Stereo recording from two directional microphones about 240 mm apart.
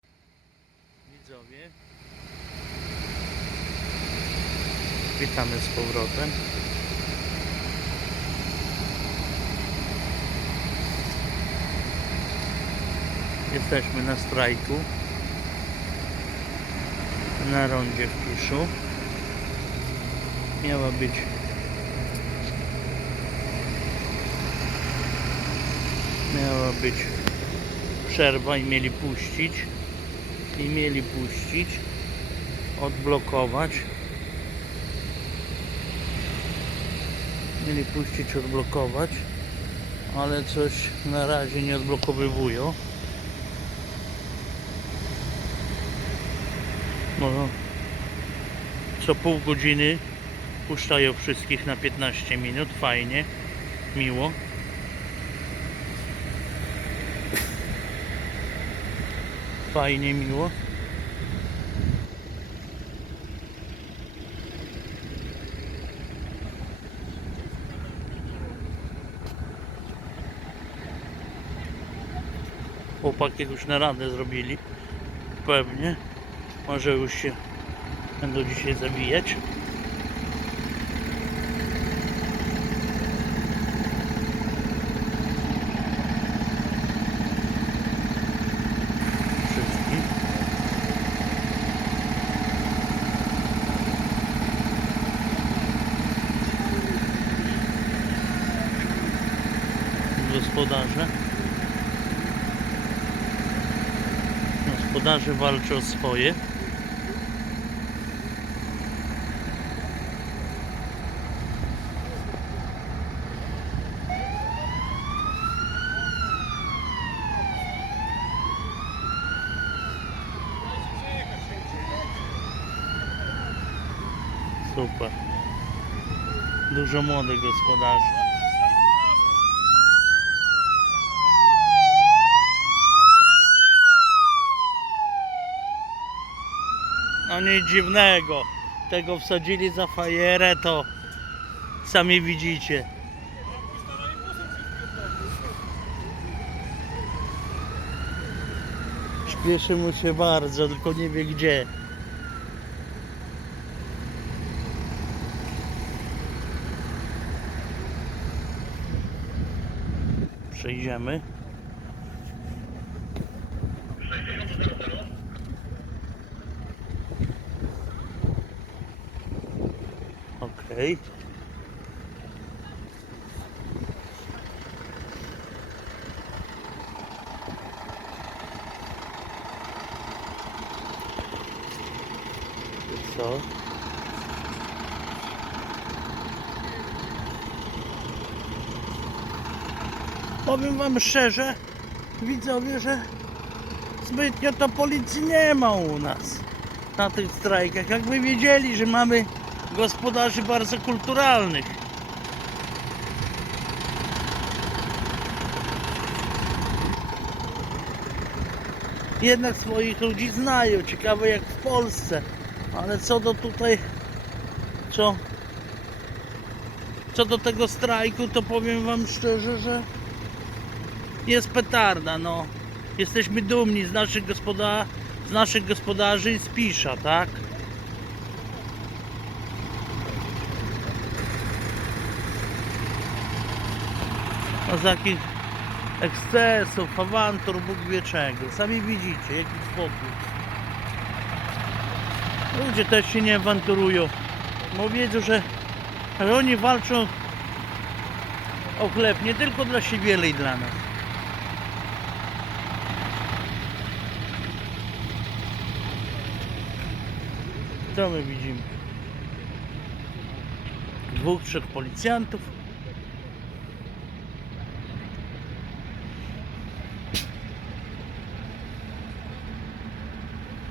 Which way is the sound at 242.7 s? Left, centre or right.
Centre.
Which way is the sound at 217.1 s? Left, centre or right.
Centre.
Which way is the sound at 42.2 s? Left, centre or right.
Centre.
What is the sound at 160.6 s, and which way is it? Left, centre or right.
Speech, centre.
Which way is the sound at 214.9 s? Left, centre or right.
Centre.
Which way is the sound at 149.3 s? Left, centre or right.
Centre.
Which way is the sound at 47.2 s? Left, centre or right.
Centre.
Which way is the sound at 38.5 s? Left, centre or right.
Centre.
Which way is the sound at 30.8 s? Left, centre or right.
Centre.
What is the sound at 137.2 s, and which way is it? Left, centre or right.
Speech, centre.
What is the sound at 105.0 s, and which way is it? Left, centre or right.
Speech, centre.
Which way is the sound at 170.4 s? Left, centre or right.
Centre.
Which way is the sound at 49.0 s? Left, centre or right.
Centre.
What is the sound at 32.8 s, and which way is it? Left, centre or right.
Speech, centre.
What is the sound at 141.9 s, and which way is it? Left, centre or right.
Speech, centre.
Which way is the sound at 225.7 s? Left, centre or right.
Centre.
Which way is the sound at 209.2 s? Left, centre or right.
Centre.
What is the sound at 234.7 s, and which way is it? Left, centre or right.
Speech, centre.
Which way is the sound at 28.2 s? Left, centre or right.
Centre.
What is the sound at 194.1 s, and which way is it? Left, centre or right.
Speech, centre.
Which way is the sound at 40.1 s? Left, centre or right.
Centre.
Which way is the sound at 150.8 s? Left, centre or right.
Centre.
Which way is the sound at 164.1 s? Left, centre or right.
Left.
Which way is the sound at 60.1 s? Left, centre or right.
Centre.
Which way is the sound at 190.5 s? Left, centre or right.
Centre.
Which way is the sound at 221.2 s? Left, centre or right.
Centre.